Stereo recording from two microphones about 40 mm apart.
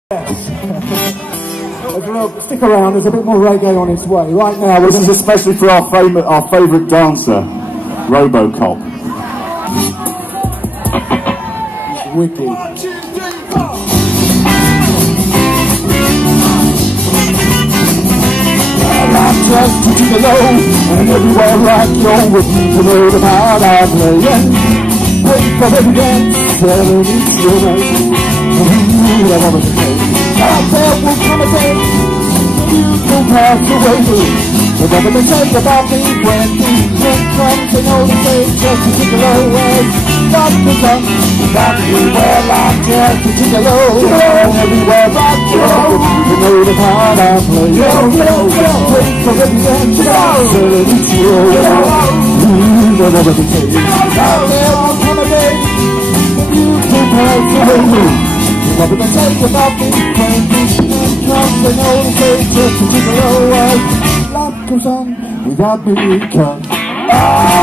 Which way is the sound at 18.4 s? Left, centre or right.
Left.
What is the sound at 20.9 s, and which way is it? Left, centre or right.
Speech, left.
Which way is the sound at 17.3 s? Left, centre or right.
Left.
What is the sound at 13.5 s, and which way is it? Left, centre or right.
Music, left.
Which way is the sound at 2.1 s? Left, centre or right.
Left.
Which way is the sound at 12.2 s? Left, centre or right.
Left.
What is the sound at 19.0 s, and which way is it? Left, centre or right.
Music, left.